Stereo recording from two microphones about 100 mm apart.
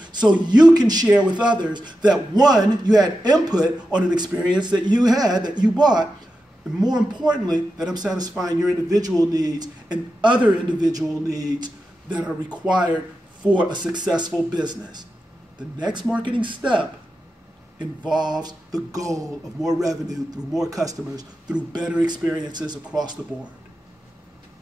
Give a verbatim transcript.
So you can share with others that, one, you had input on an experience that you had, that you bought, and more importantly, that I'm satisfying your individual needs and other individual needs that are required for a successful business. The next marketing step involves the goal of more revenue through more customers, through better experiences across the board.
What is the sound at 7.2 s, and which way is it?
A man's voice, 40° right (ahead or behind).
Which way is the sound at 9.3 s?
40° right (ahead or behind).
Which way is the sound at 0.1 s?
45° right (ahead or behind).